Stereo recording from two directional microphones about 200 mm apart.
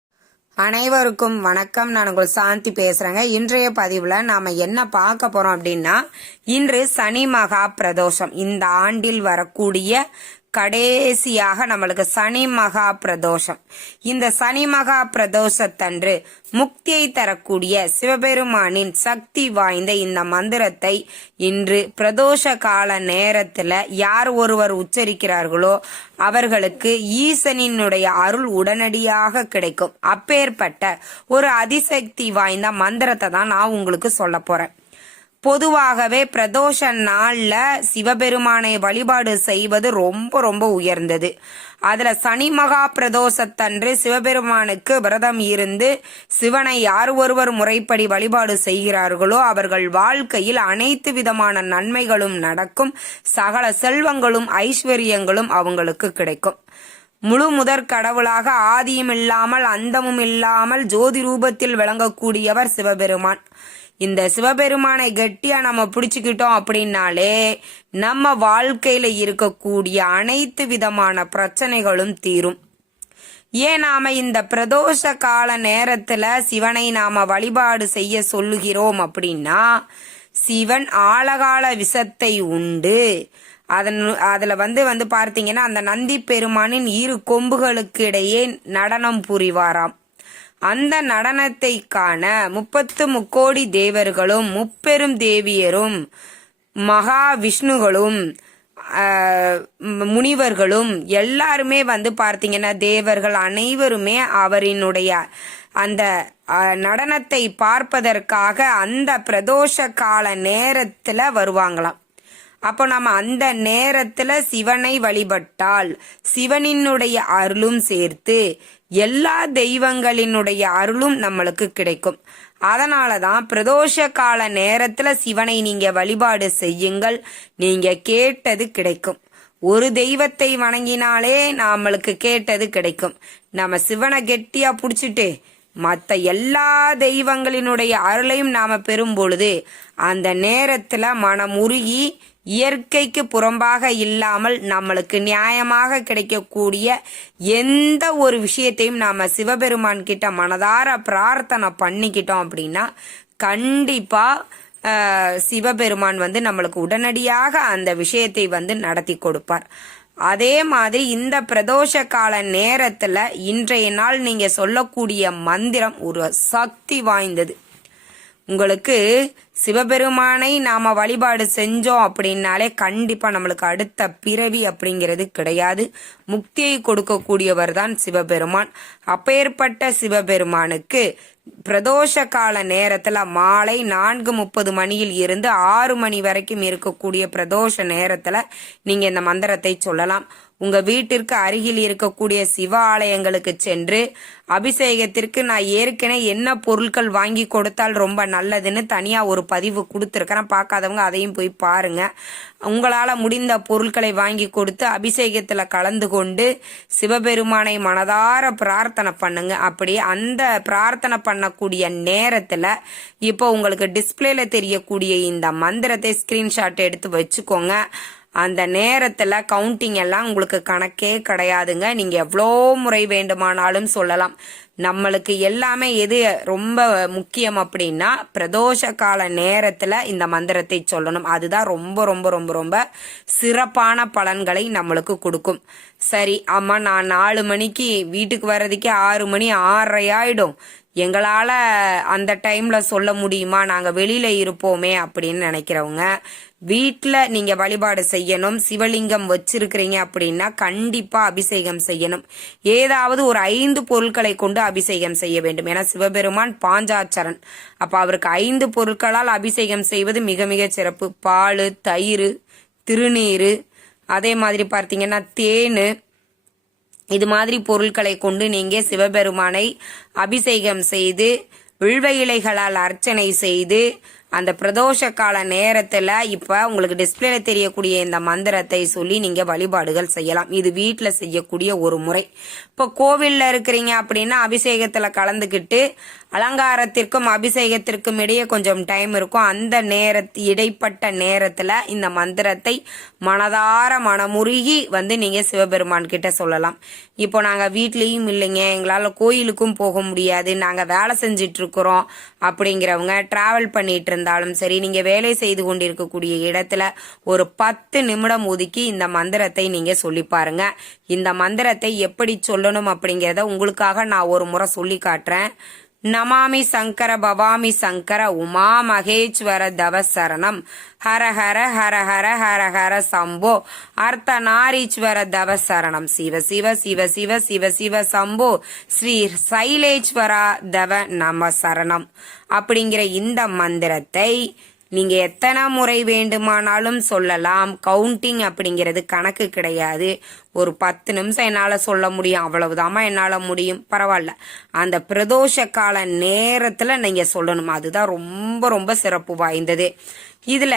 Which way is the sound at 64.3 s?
15° right (ahead or behind).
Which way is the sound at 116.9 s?
15° right (ahead or behind).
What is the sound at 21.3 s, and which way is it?
Speech, 5° right (ahead or behind).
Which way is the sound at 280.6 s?
5° right (ahead or behind).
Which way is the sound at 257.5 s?
5° right (ahead or behind).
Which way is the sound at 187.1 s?
15° right (ahead or behind).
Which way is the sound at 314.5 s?
15° right (ahead or behind).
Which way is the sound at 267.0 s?
Centre (ahead or behind).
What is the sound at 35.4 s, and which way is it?
A woman's voice, 5° right (ahead or behind).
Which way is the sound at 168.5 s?
5° right (ahead or behind).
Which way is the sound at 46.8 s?
10° right (ahead or behind).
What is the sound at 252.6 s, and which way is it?
A woman's voice, 5° right (ahead or behind).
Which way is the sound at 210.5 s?
10° right (ahead or behind).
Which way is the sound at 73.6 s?
5° right (ahead or behind).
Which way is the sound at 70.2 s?
15° right (ahead or behind).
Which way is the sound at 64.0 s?
5° right (ahead or behind).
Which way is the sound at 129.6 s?
5° right (ahead or behind).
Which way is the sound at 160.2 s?
5° right (ahead or behind).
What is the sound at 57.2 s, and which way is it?
Speech, centre (ahead or behind).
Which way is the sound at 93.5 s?
10° right (ahead or behind).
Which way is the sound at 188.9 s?
5° right (ahead or behind).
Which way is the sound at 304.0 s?
10° right (ahead or behind).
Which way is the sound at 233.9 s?
5° right (ahead or behind).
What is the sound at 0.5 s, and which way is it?
Speech, 15° right (ahead or behind).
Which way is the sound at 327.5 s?
5° right (ahead or behind).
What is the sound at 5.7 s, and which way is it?
A woman's voice, 5° right (ahead or behind).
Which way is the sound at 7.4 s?
15° right (ahead or behind).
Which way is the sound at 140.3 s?
10° right (ahead or behind).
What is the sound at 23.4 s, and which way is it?
Speech, 10° right (ahead or behind).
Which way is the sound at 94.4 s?
Centre (ahead or behind).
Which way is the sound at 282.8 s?
Centre (ahead or behind).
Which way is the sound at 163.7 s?
10° right (ahead or behind).